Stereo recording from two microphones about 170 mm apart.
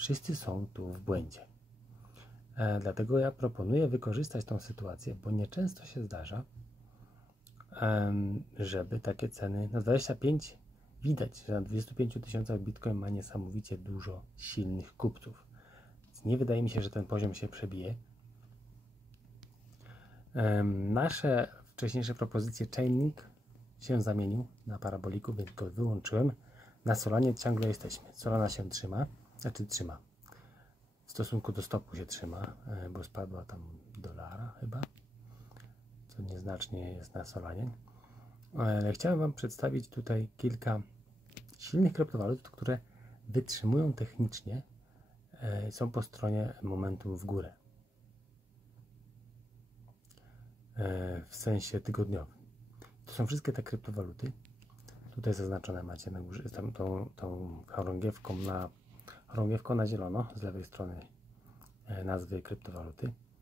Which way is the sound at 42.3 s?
20° right (ahead or behind).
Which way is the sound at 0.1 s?
20° right (ahead or behind).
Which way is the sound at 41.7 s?
15° right (ahead or behind).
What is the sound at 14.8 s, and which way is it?
Speech, 15° right (ahead or behind).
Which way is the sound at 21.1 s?
10° right (ahead or behind).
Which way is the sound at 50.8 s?
15° right (ahead or behind).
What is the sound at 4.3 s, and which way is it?
Speech, 20° right (ahead or behind).